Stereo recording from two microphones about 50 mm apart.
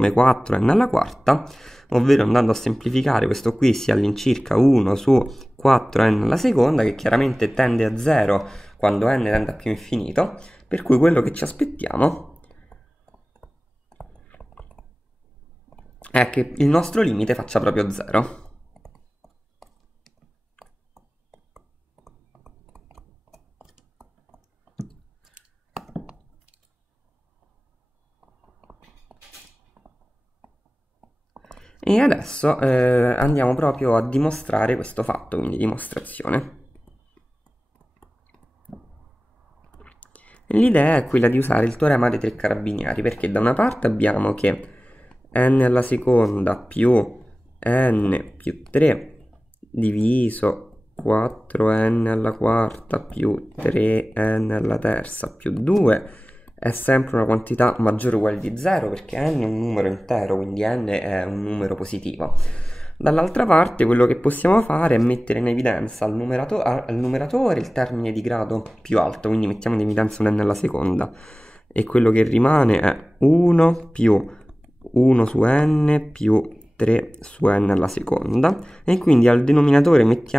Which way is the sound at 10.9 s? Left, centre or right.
Left.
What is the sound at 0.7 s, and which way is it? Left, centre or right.
Speech, centre.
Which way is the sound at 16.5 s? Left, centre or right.
Centre.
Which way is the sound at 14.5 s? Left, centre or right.
Left.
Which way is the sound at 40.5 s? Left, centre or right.
Left.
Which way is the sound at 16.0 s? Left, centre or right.
Left.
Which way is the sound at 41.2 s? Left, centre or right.
Left.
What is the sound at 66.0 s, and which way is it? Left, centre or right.
Speech, centre.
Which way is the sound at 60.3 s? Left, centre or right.
Centre.